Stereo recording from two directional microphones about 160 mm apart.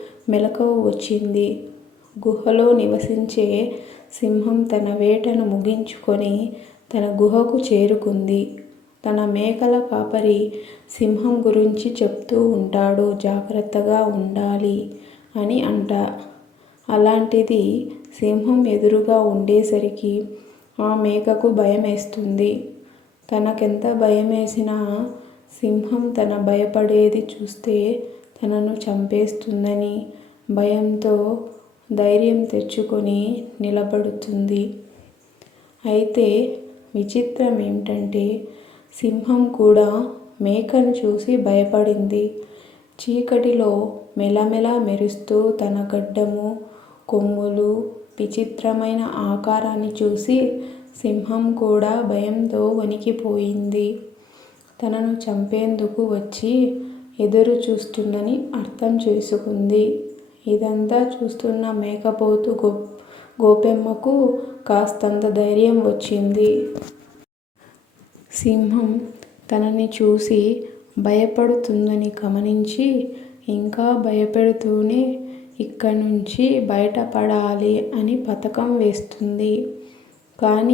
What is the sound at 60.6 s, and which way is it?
Speech, 35° left (ahead or behind).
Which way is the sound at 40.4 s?
40° left (ahead or behind).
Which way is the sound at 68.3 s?
55° left (ahead or behind).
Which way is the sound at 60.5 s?
35° left (ahead or behind).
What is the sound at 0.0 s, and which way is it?
A woman's voice, 40° left (ahead or behind).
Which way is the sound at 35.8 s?
40° left (ahead or behind).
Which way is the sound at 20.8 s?
40° left (ahead or behind).